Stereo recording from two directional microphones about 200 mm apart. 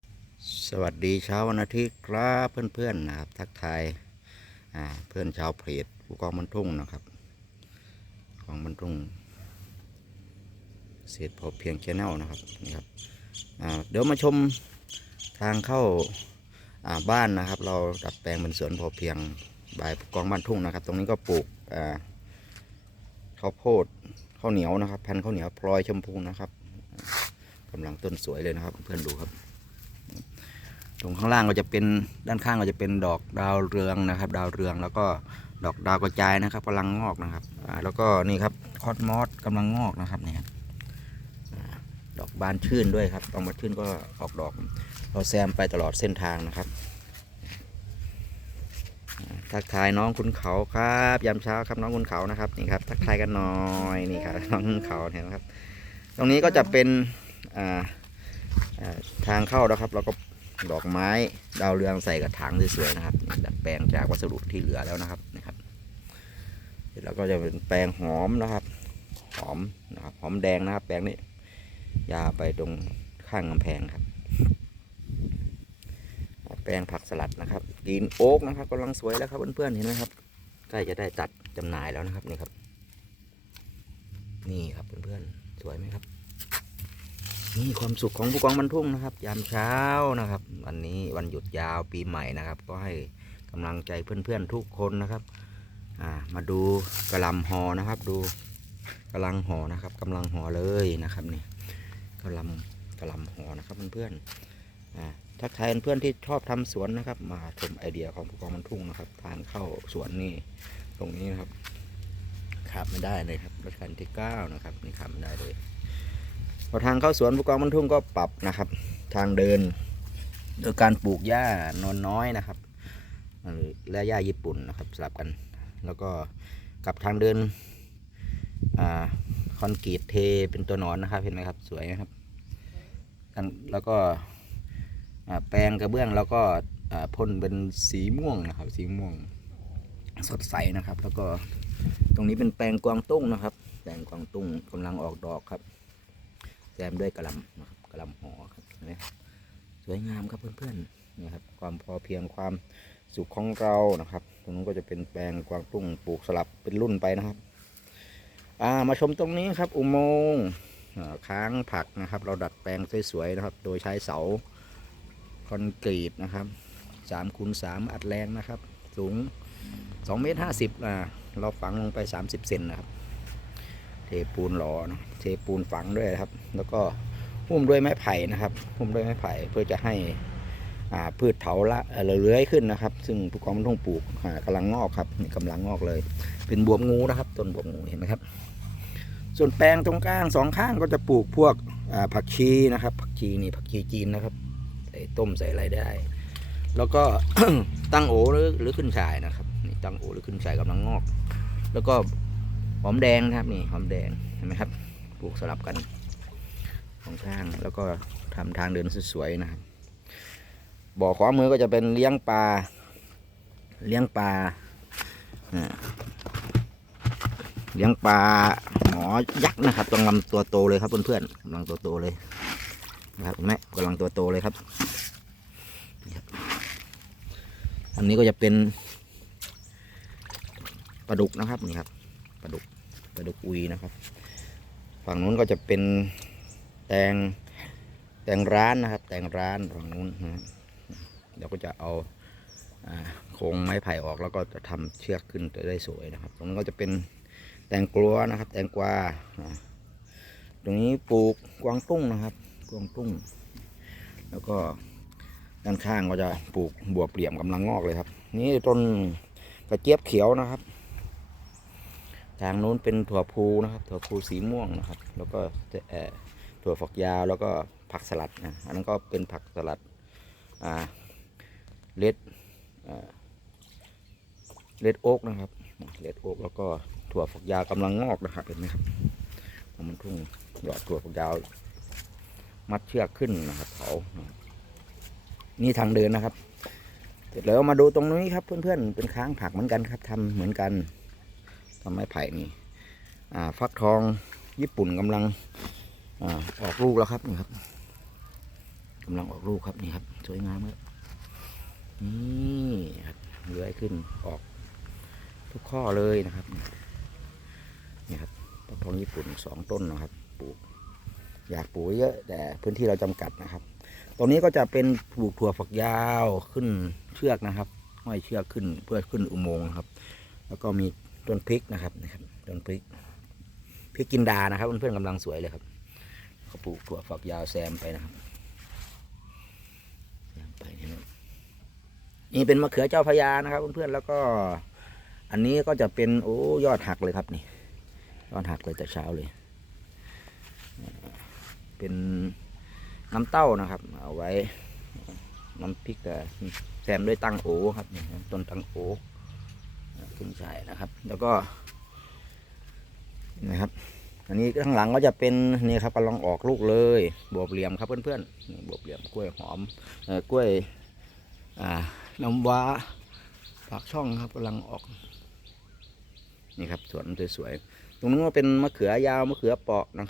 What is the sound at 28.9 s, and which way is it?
Speech, 20° left (ahead or behind).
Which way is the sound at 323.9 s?
10° right (ahead or behind).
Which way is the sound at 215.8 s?
5° left (ahead or behind).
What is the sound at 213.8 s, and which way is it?
Speech, 10° right (ahead or behind).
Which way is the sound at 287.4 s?
15° right (ahead or behind).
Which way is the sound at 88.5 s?
Centre (ahead or behind).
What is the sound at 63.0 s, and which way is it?
Speech, 5° right (ahead or behind).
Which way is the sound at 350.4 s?
Centre (ahead or behind).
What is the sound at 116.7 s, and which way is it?
Speech, centre (ahead or behind).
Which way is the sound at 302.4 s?
5° right (ahead or behind).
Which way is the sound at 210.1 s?
Centre (ahead or behind).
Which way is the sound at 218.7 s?
10° left (ahead or behind).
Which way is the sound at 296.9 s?
15° right (ahead or behind).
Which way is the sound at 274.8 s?
5° right (ahead or behind).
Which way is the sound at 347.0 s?
5° right (ahead or behind).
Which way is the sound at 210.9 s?
5° right (ahead or behind).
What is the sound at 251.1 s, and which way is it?
Speech, centre (ahead or behind).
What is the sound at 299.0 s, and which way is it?
Speech, 5° right (ahead or behind).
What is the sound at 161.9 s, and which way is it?
Speech, 5° left (ahead or behind).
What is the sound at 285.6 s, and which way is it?
Speech, 10° right (ahead or behind).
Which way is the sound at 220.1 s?
15° right (ahead or behind).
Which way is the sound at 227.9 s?
25° right (ahead or behind).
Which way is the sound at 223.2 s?
15° right (ahead or behind).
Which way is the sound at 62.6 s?
10° left (ahead or behind).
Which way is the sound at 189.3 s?
5° right (ahead or behind).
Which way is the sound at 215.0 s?
10° right (ahead or behind).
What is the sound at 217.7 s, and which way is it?
Speech, 5° right (ahead or behind).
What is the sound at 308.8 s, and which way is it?
Speech, 5° right (ahead or behind).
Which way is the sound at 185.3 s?
Centre (ahead or behind).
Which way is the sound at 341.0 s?
10° right (ahead or behind).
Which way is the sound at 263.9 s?
10° left (ahead or behind).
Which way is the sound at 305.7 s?
Centre (ahead or behind).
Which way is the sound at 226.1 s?
Centre (ahead or behind).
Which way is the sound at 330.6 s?
Centre (ahead or behind).